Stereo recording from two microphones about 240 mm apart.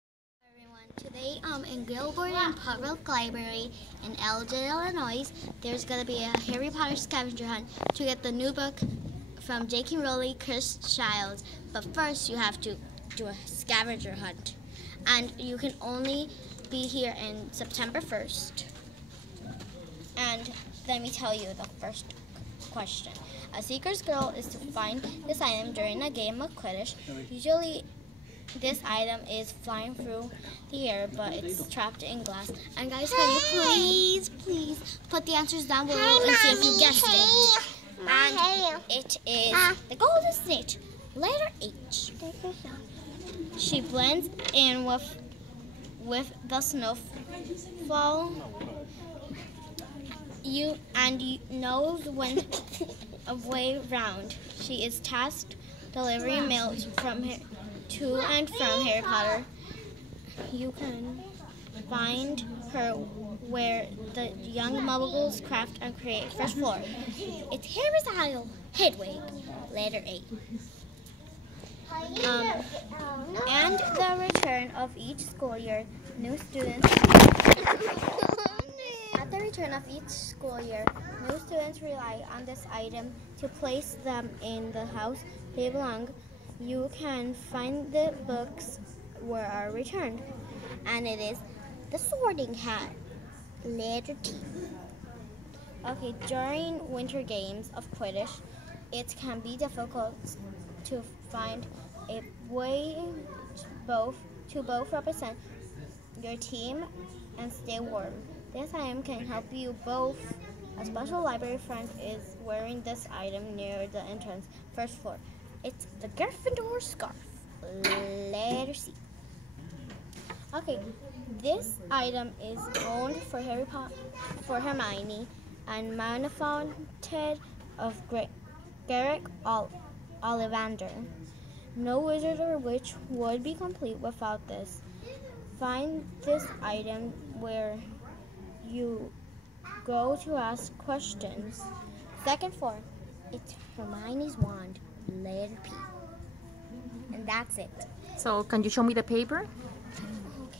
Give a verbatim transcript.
Today um, in Gilboa and Pottville Library in Elgin, Illinois, there's going to be a Harry Potter scavenger hunt to get the new book from J K Rowling, Cursed Child. But first you have to do a scavenger hunt. And you can only be here in September first. And let me tell you the first question. A seeker's goal is to find this item during a game of Quidditch. Usually this item is flying through the air, but it's trapped in glass. And guys, can you please, please put the answers down below Hi, and see if you guessed it. And it is the golden snitch, letter H. She blends in with with the snowfall. You and you knows when a way round. She is tasked delivering mail from her. To and from Harry Potter. You can find her where the young muggles craft and create first floor. It's Harry's Isle, Hedwig, letter A. Um, and the return of each school year, new students. At the return of each school year, new students rely on this item to place them in the house they belong. You can find the books where are returned, and it is the Sorting Hat, letter T. Okay, during winter games of Quidditch, it can be difficult to find a way both to both represent your team and stay warm. This item can help you both. A special library friend is wearing this item near the entrance, first floor. It's the Gryffindor scarf, letter C. Okay, this item is owned for Harry Potter, for Hermione, and manufactured of Garrick Ollivander. No wizard or witch would be complete without this. Find this item where you go to ask questions. Second floor, it's Hermione's wand, letter P. And that's it. So can you show me the paper?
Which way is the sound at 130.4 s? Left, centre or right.
Centre.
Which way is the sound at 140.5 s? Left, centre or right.
Right.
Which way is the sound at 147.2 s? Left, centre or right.
Centre.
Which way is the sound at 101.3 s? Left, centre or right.
Centre.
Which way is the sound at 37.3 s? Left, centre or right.
Centre.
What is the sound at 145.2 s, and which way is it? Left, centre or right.
A woman's voice, centre.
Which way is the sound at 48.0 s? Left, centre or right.
Centre.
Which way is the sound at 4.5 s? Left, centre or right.
Centre.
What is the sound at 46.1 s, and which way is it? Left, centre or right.
A woman's voice, centre.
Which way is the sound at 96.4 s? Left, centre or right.
Centre.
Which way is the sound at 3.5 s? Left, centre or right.
Right.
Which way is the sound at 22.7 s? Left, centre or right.
Centre.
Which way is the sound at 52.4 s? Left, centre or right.
Left.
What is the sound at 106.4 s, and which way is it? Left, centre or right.
Speech, right.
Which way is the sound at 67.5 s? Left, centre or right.
Centre.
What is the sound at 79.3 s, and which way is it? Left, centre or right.
A woman's voice, centre.